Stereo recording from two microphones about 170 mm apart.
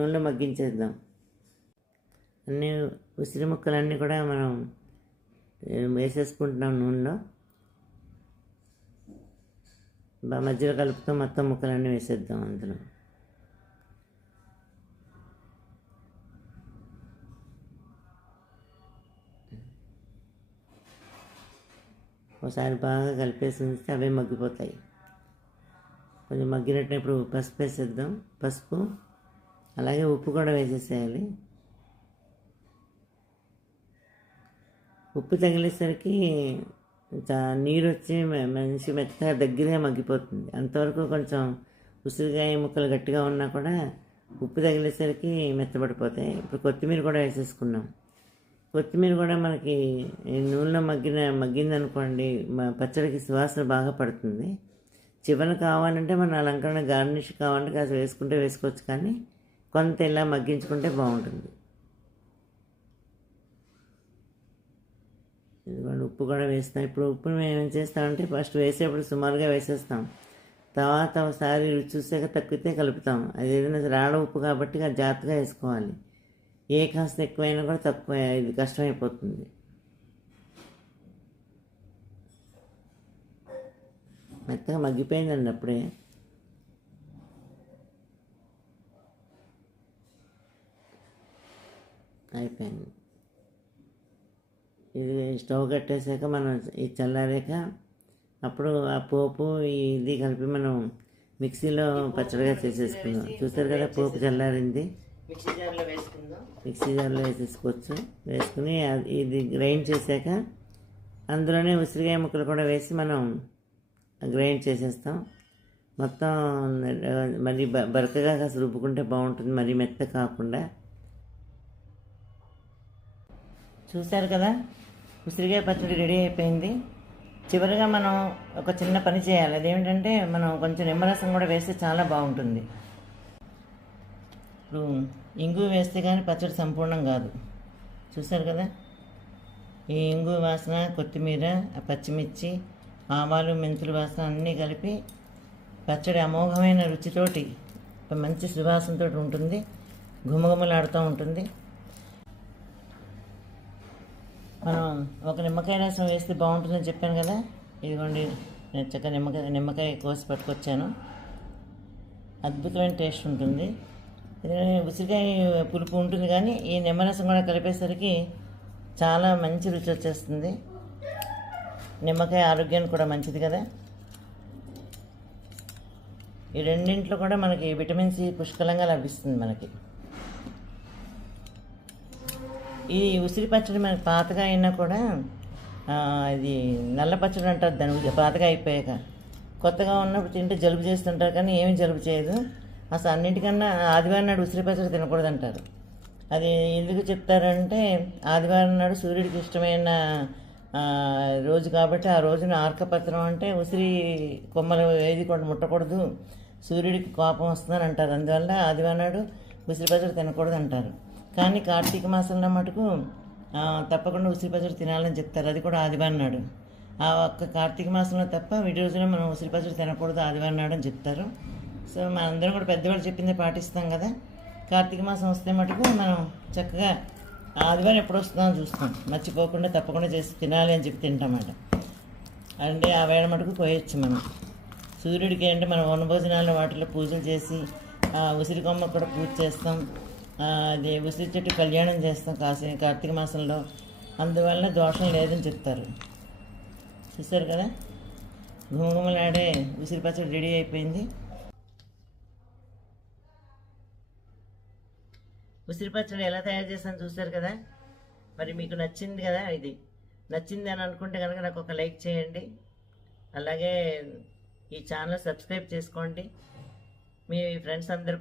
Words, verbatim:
నూనెలో మగ్గించేద్దాం. అన్నీ ఉసిరి ముక్కలన్నీ కూడా మనం వేసేసుకుంటున్నాం నూనెలో. బాగా మధ్యలో కలుపుతూ మొత్తం ముక్కలన్నీ వేసేద్దాం అందులో. ఒకసారి బాగా కలిపేసి ఉంచితే అవే మగ్గిపోతాయి. కొంచెం మగ్గినట్టు ఇప్పుడు పసుపు వేసేద్దాం. పసుపు అలాగే ఉప్పు కూడా వేసేసేయాలి. ఉప్పు తగిలేసరికి నీరు వచ్చి మంచి మెత్తగా దగ్గరగా మగ్గిపోతుంది. అంతవరకు కొంచెం ఉసిరికాయ ముక్కలు గట్టిగా ఉన్నా కూడా ఉప్పు తగిలేసరికి మెత్తబడిపోతాయి. ఇప్పుడు కొత్తిమీర కూడా వేసేసుకున్నాం. కొత్తిమీర కూడా మనకి నూనెలో మగ్గిన మగ్గిందనుకోండి పచ్చడికి సువాసన బాగా పడుతుంది. చివరి కావాలంటే మన అలంకరణ గార్నిష్ కావాలంటే కాస్త వేసుకుంటే వేసుకోవచ్చు, కానీ కొంత ఇలా మగ్గించుకుంటే బాగుంటుంది. ఇదిగోండి ఉప్పు కూడా వేస్తాం. ఇప్పుడు ఉప్పు మేము ఏం చేస్తామంటే ఫస్ట్ వేసేప్పుడు సుమారుగా వేసేస్తాం. తర్వాత ఒకసారి రుచి చూసాక తక్కితే కలుపుతాం. అది ఏదైనా రాళ్ళ ఉప్పు కాబట్టి జాగ్రత్తగా వేసుకోవాలి. ఏ కాస్త ఎక్కువైనా కూడా తక్కువ ఇది కష్టమైపోతుంది. మెత్తగా మగ్గిపోయిందండి అప్పుడే. అయిపోయింది. ఇది స్టవ్ కట్టేసాక మనం ఈ చల్లారాక అప్పుడు ఆ పోపు ఇది కలిపి మనం మిక్సీలో పచ్చడిగా చేసేసుకుందాం. చూస్తారు కదా పోపు చల్లారింది. మిక్సీ జార్లో వేసుకుందాం. మిక్సీ జార్లో వేసేసుకోవచ్చు. వేసుకుని ఇది గ్రైండ్ చేశాక అందులోనే ఉసిరికాయ ముక్కలు కూడా వేసి మనం గ్రైండ్ చేసేస్తాం. మొత్తం మరి బరకగా కాస్త రుబ్బుకుంటే బాగుంటుంది, మరీ మెత్త కాకుండా. చూశారు కదా ఉసిరికాయ పచ్చడి రెడీ అయిపోయింది. చివరిగా మనం ఒక చిన్న పని చేయాలి. అదేమిటంటే మనం కొంచెం నిమ్మరసం కూడా వేస్తే చాలా బాగుంటుంది. ఇప్పుడు ఇంగు వేస్తే కానీ పచ్చడి సంపూర్ణం కాదు. చూసారు కదా ఈ ఇంగు వాసన, కొత్తిమీర, పచ్చిమిర్చి, ఆవాలు, మెంతులు వాసన అన్నీ కలిపి పచ్చడి అమోఘమైన రుచితోటి మంచి సువాసనతో ఉంటుంది. గుమగుమలాడుతూ ఉంటుంది. మనం ఒక నిమ్మకాయ రసం వేస్తే బాగుంటుందని చెప్పాను కదా. ఇదిగోండి నేను చక్కగా నిమ్మకాయ నిమ్మకాయ కోసి పట్టుకొచ్చాను. అద్భుతమైన టేస్ట్ ఉంటుంది. ఉసిరికాయ పులుపు ఉంటుంది కానీ ఈ నిమ్మరసం కూడా కలిపేసరికి చాలా మంచి రుచి వచ్చేస్తుంది. నిమ్మకాయ ఆరోగ్యానికి కూడా మంచిది కదా. ఈ రెండింట్లో కూడా మనకి విటమిన్ సి పుష్కలంగా లభిస్తుంది మనకి. ఈ ఉసిరి పచ్చడి మనకి పాతగా అయినా కూడా ఇది నల్ల పచ్చడి అంటారు దాని, పాతగా అయిపోయాక. కొత్తగా ఉన్నప్పుడు తింటే జలుబు చేస్తుంటారు కానీ ఏమీ జలుబు చేయదు. అసలు అన్నింటికన్నా ఆదివారం నాడు ఉసిరి పచ్చడి తినకూడదు అంటారు. అది ఎందుకు చెప్తారంటే ఆదివారం నాడు సూర్యుడికి ఇష్టమైన రోజు కాబట్టి ఆ రోజున ఆర్కపత్రం అంటే ఉసిరి కొమ్మలు ఏది కూడా ముట్టకూడదు, సూర్యుడికి కోపం వస్తుందని అంటారు. అందువల్ల ఆదివారం నాడు ఉసిరి పచ్చడి తినకూడదు అంటారు. కానీ కార్తీక మాసంలో మటుకు తప్పకుండా ఉసిరి పచ్చడి తినాలని చెప్తారు. అది కూడా ఆదివారం నాడు. ఆ ఒక్క కార్తీక మాసంలో తప్ప వీటి రోజున మనం ఉసిరి పచ్చడి తినకూడదు ఆదివారం నాడు అని చెప్తారు. సో మనందరం కూడా పెద్దవాళ్ళు చెప్పిందే పాటిస్తాం కదా. కార్తీక మాసం వస్తే మటుకు మనం చక్కగా ఆదివారం ఎప్పుడు వస్తుందో చూస్తాం, మర్చిపోకుండా తప్పకుండా చేసి తినాలి అని చెప్పి తింటామన్నమాట. అంటే ఆ వేళ మటుకు పోయొచ్చు మనం. సూర్యుడికి అంటే మనం వనభోజనాలు వాటిలో పూజలు చేసి ఉసిరి కొమ్మకు కూడా పూజ చేస్తాం. అది ఉసిరి చెట్టు కళ్యాణం చేస్తాం కాసే కార్తీక మాసంలో. అందువల్ల దోషం లేదని చెప్తారు. చూస్తారు కదా గుమగుమలాడే ఉసిరి పచ్చడి రెడీ అయిపోయింది. ఉసిరి పచ్చడి ఎలా తయారు చేస్తాను చూస్తారు కదా. మరి మీకు నచ్చింది కదా, ఇది నచ్చింది అని అనుకుంటే కనుక నాకు ఒక లైక్ చేయండి. అలాగే ఈ ఛానల్ సబ్స్క్రైబ్ చేసుకోండి. మీ ఫ్రెండ్స్ అందరూ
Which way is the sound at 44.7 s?
15° right (ahead or behind).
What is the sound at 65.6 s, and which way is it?
Speech, 15° right (ahead or behind).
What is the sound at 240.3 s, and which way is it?
Speech, 50° right (ahead or behind).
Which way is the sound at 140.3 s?
40° right (ahead or behind).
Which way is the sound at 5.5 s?
20° right (ahead or behind).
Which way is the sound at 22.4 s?
20° right (ahead or behind).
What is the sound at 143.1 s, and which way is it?
A man's voice, 40° right (ahead or behind).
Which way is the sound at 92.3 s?
25° right (ahead or behind).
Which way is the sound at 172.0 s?
25° right (ahead or behind).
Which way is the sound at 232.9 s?
45° right (ahead or behind).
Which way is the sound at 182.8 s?
30° right (ahead or behind).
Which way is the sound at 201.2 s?
30° right (ahead or behind).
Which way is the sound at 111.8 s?
15° right (ahead or behind).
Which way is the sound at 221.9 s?
40° right (ahead or behind).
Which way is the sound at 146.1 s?
35° right (ahead or behind).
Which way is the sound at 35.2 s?
20° right (ahead or behind).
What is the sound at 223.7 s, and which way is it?
A woman's voice, 40° right (ahead or behind).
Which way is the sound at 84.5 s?
20° right (ahead or behind).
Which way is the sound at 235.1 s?
45° right (ahead or behind).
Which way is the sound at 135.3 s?
40° right (ahead or behind).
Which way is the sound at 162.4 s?
35° right (ahead or behind).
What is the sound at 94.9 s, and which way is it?
Speech, 20° right (ahead or behind).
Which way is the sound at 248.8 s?
40° right (ahead or behind).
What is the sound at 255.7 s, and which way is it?
Speech, centre (ahead or behind).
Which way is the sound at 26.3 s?
15° right (ahead or behind).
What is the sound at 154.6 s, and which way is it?
Speech, 25° right (ahead or behind).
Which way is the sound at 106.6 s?
15° right (ahead or behind).